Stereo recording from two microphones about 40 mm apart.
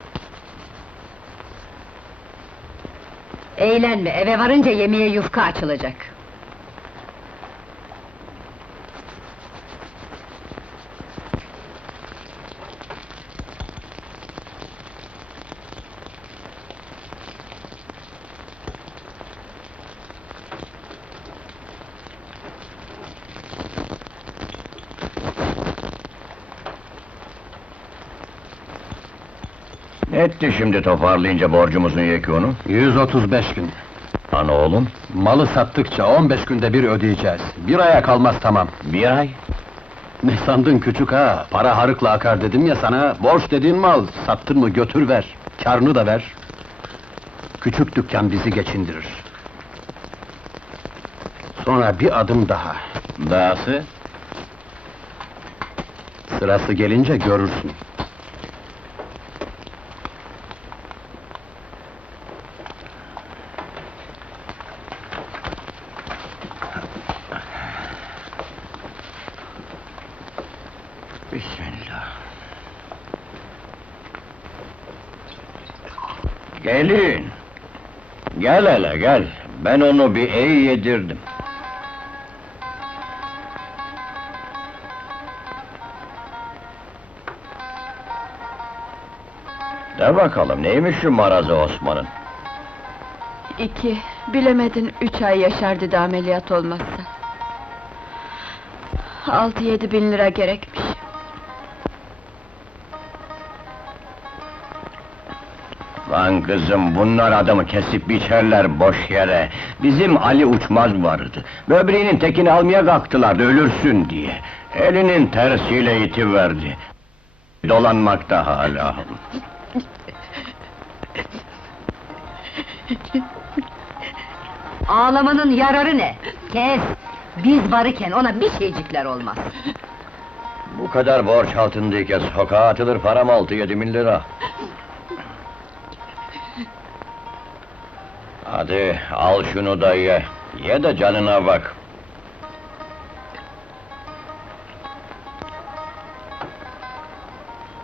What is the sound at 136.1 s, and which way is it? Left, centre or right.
Music, right.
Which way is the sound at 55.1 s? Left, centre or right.
Right.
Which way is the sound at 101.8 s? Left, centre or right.
Right.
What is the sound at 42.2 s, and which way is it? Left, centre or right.
Speech, right.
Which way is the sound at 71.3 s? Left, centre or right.
Right.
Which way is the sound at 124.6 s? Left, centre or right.
Right.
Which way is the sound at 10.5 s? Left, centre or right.
Right.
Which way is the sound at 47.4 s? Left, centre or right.
Right.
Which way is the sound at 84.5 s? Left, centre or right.
Right.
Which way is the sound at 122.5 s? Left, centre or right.
Right.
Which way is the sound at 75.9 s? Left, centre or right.
Right.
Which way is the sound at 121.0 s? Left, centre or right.
Right.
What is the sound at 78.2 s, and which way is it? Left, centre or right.
A man's voice, right.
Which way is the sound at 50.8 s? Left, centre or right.
Right.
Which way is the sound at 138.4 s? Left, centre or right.
Right.